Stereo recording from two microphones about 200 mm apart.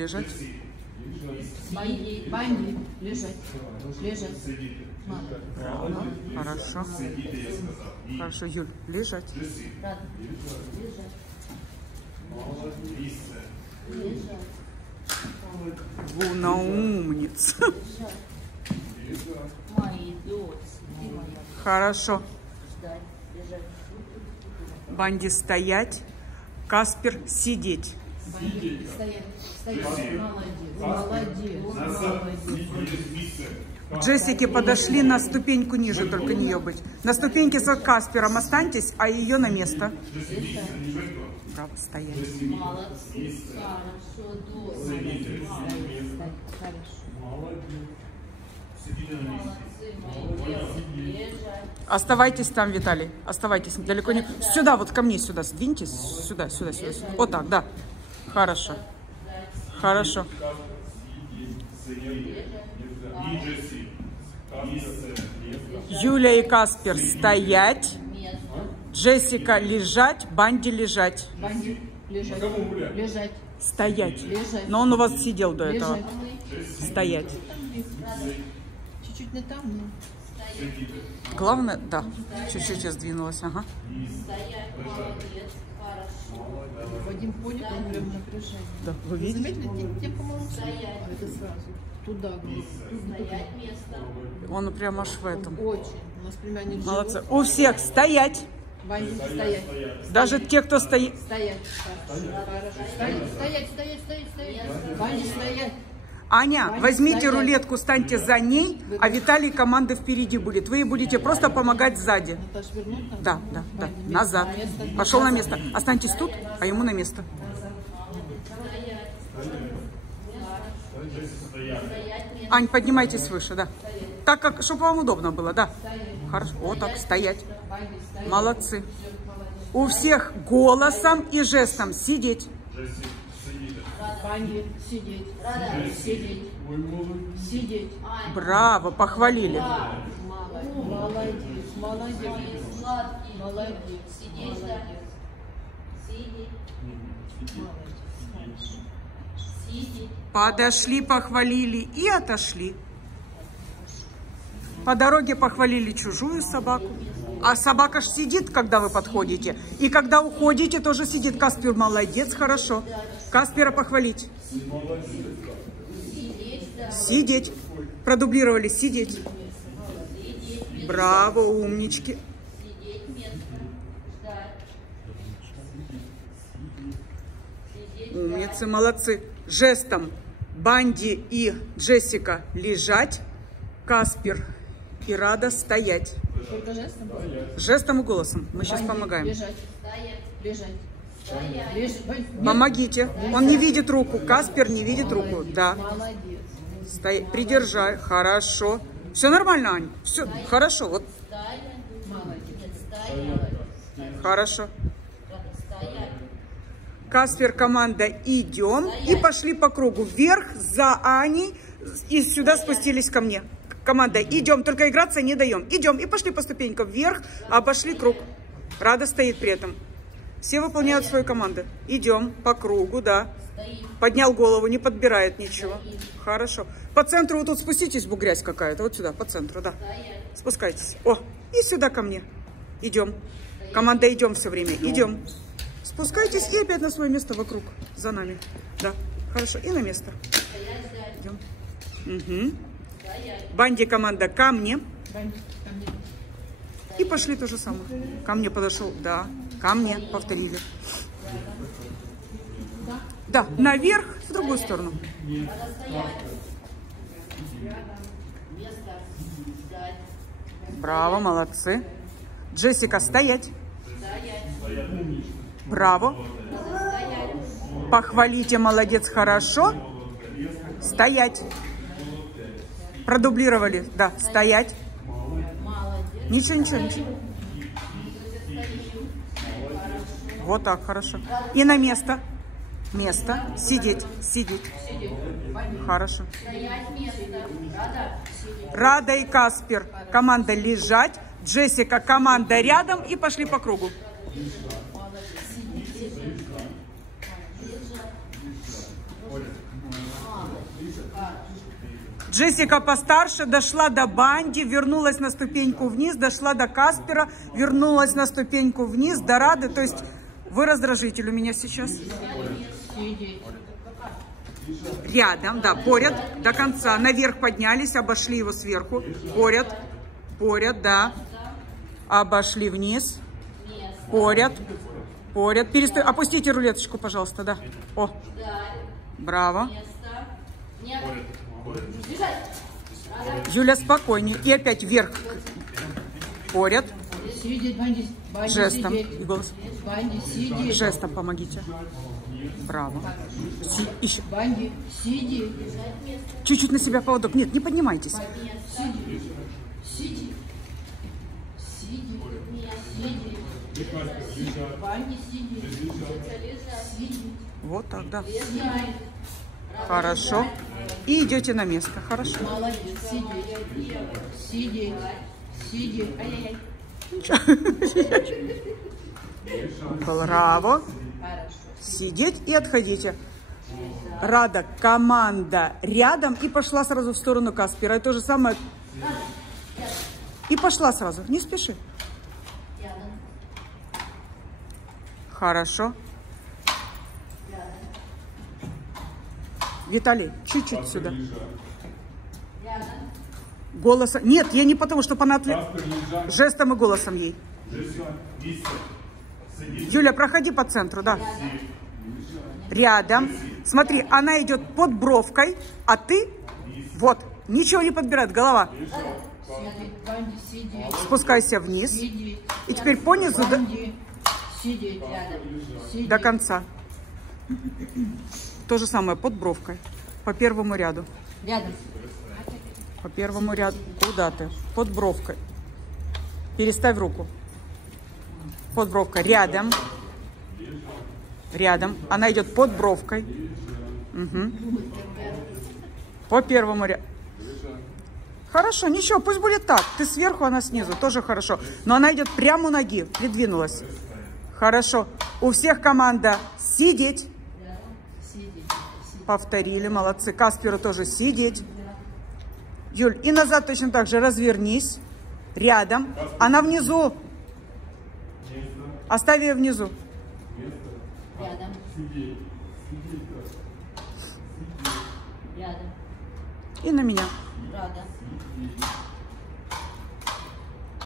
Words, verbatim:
Лежать. Банди. Лежать. Лежать. Ладно. Хорошо. Хорошо, Юль, лежать. Лежать. Лежать. Вона умница. Хорошо. Банди стоять. Каспер сидеть. Сидеть. Стоять. Стоять. Молодец. Молодец. Джессики подошли на ступеньку ниже, только нее быть. На ступеньке с Каспером останьтесь, а ее на место. Браво, стоять. Молодцы. Хорошо, добрый. Оставайтесь там, Виталий. Оставайтесь. Далеко не... Сюда, вот ко мне, сюда. Сдвиньтесь. Сюда, сюда, сюда. сюда. Вот так, да. Хорошо. Хорошо. Юля и Каспер стоять. Джессика лежать. Банди лежать. Банди лежать. Лежать. Стоять. Лежать. Но он у вас сидел до этого. Лежать. Стоять. Чуть-чуть не там. Главное, да. Чуть-чуть я сдвинулась. Ага. Стоять. Молодец. Хорошо. Вадим понял проблему напряжения. Да, вы видите? Заметили, по-моему, стоять. Это сразу. Туда. Стоять место. Он прям аж в этом. Очень. У нас племянник. Молодцы. У всех стоять. Банди, стоять. Даже те, кто стоит. Стоять. Стоять, стоять, стоять, стоять. Банди, стоять. Аня, Банди, возьмите стоять. Рулетку, станьте за ней, а Виталий команда впереди будет. Вы будете просто помогать сзади. Да, да, да. Назад. Пошел на место. Останьтесь тут, а ему на место. Ань, поднимайтесь выше, да. Так как, чтобы вам удобно было, да. Хорошо. Вот так, стоять. Молодцы. У всех голосом и жестом сидеть. Сидеть. Сидеть. Сидеть. Браво, похвалили. Молодец, молодец. Молодец. Сидеть. Сидеть. Подошли, похвалили и отошли. По дороге похвалили чужую собаку. А собака ж сидит, когда вы подходите. И когда уходите, тоже сидит. Каспер молодец, хорошо. Каспера похвалить. Сидеть. Продублировали. Сидеть. Браво, умнички. Умницы, молодцы. Жестом Банди и Джессика лежать. Каспер и Рада стоять. Только жестом? Жестом и голосом. Мы сейчас помогаем. Лежать. Лежать. Лежать. Помогите. Он не видит руку. Каспер не видит руку. Да. Молодец. Стой. Придержай. Хорошо. Все нормально, Ань. Все хорошо. Вот. Хорошо. Каспер, команда, идем. И пошли по кругу. Вверх за Аней. И сюда спустились ко мне. Команда, идем, только играться не даем. Идем. И пошли по ступенькам вверх, обошли круг. Рада стоит при этом. Все выполняют свою команду. Идем по кругу, да. Поднял голову, не подбирает ничего. Хорошо. По центру вот тут спуститесь, грязь какая-то. Вот сюда, по центру, да. Спускайтесь. О, и сюда ко мне. Идем. Команда, идем все время. Идем. Спускайтесь и опять на свое место вокруг. За нами. Да. Хорошо. И на место. Идем. Угу. Банди команда ко мне. И пошли то же самое. Ко мне подошел, да, ко мне, повторили. Да, наверх, в другую сторону. Браво, молодцы. Джессика, стоять. Браво. Похвалите, молодец, хорошо. Стоять. Продублировали, да, стоять. Ничего, ничего, ничего. Вот так, хорошо. И на место. Место. Сидеть, сидеть. Хорошо. Рада и Каспер. Команда лежать. Джессика, команда рядом. И пошли по кругу. Джессика постарше дошла до Банди, вернулась на ступеньку вниз, дошла до Каспера, вернулась на ступеньку вниз, до Рады. То есть вы раздражитель у меня сейчас. Рядом, да, поряд до конца. Наверх поднялись, обошли его сверху. Поряд, поряд, да. Обошли вниз. Поряд, поряд. Перестой... Опустите рулеточку, пожалуйста, да. О, браво. Юля, спокойнее. И опять вверх. Поряд. Жестом. И голос. Жестом помогите. Браво. Си... Еще. Чуть-чуть на себя поводок. Нет, не поднимайтесь. Вот так, да. Хорошо. И идете на место. Хорошо. Молодец. Сидеть. Сидеть. Сидеть. Браво. Сидеть и отходите. Рада, команда рядом. И пошла сразу в сторону Каспера. И то же самое. И пошла сразу. Не спеши. Хорошо. Виталий, чуть-чуть сюда. Голосом. Нет, я не потому, что она ответ... Жестом и голосом ей. Юля, проходи по центру, да. Рядом. Смотри, она идет под бровкой, а ты... Вот. Ничего не подбирает, голова. Спускайся вниз. И теперь по низу до, до конца. То же самое под бровкой. По первому ряду. Рядом. По первому ряду. Куда ты? Под бровкой. Переставь руку. Под бровкой. Рядом. Рядом. Она идет под бровкой. Угу. По первому ряду. Хорошо, ничего, пусть будет так. Ты сверху, она снизу. Тоже хорошо. Но она идет прямо у ноги. Придвинулась. Хорошо. У всех команда сидеть. Повторили, молодцы. Касперу тоже сидеть. Юль, и назад точно так же развернись. Рядом. Она внизу. Оставь ее внизу. Рядом. Рядом. И на меня. Рада.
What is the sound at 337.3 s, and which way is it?
A woman's voice, 50° left (ahead or behind).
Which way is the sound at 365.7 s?
55° left (ahead or behind).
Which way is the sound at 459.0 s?
20° left (ahead or behind).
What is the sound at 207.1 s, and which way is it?
A woman's voice, 20° left (ahead or behind).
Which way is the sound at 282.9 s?
15° left (ahead or behind).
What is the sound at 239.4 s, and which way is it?
Speech, 20° left (ahead or behind).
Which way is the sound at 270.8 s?
15° left (ahead or behind).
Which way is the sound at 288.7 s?
15° left (ahead or behind).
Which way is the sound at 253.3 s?
15° left (ahead or behind).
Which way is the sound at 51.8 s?
20° left (ahead or behind).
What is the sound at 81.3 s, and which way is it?
A woman's voice, 25° left (ahead or behind).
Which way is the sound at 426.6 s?
25° left (ahead or behind).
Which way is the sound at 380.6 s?
25° left (ahead or behind).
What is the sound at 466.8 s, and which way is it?
A woman's voice, 20° left (ahead or behind).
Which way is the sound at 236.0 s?
20° left (ahead or behind).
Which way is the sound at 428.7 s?
20° left (ahead or behind).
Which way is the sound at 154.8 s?
15° left (ahead or behind).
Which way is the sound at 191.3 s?
50° left (ahead or behind).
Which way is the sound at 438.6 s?
20° left (ahead or behind).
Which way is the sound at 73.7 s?
30° left (ahead or behind).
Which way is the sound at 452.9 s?
20° left (ahead or behind).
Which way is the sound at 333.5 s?
20° left (ahead or behind).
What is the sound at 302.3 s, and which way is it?
A woman's voice, 10° left (ahead or behind).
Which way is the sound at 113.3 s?
15° left (ahead or behind).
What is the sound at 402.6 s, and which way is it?
A woman's voice, 15° left (ahead or behind).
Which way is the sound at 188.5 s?
20° left (ahead or behind).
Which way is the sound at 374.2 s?
25° left (ahead or behind).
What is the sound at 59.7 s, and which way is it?
A woman's voice, 30° left (ahead or behind).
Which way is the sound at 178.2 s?
20° left (ahead or behind).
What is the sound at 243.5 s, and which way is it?
Speech, 10° left (ahead or behind).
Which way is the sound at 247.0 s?
15° left (ahead or behind).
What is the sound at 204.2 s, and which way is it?
A woman's voice, 20° left (ahead or behind).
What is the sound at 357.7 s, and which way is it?
Speech, 15° left (ahead or behind).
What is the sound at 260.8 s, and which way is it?
A woman's voice, 15° left (ahead or behind).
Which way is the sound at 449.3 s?
20° left (ahead or behind).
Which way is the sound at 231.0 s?
15° left (ahead or behind).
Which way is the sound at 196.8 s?
20° left (ahead or behind).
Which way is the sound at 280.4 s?
15° left (ahead or behind).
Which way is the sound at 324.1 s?
25° left (ahead or behind).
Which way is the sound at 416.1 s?
15° left (ahead or behind).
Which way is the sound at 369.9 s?
15° left (ahead or behind).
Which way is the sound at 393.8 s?
20° left (ahead or behind).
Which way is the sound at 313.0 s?
60° left (ahead or behind).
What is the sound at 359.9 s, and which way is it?
A woman's voice, 20° left (ahead or behind).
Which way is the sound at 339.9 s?
50° left (ahead or behind).